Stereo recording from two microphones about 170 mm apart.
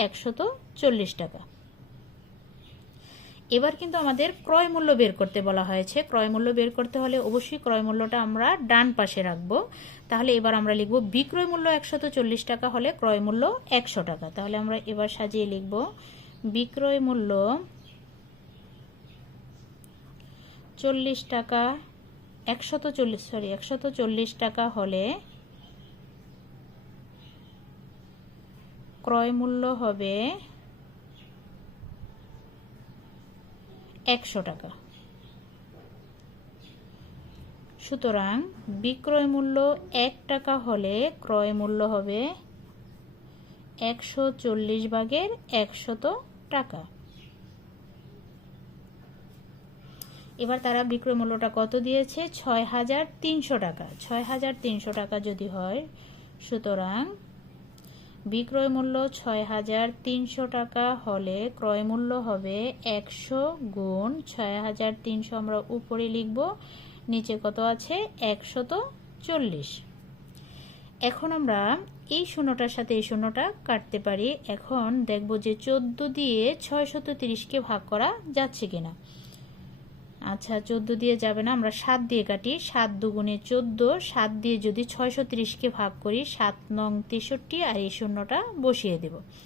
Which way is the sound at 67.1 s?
30° left (ahead or behind).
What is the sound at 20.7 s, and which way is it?
A woman's voice, 35° left (ahead or behind).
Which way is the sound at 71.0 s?
40° left (ahead or behind).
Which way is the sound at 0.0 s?
35° left (ahead or behind).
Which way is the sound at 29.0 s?
35° left (ahead or behind).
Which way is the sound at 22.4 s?
35° left (ahead or behind).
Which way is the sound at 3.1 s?
40° left (ahead or behind).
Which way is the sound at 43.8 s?
30° left (ahead or behind).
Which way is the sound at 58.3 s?
35° left (ahead or behind).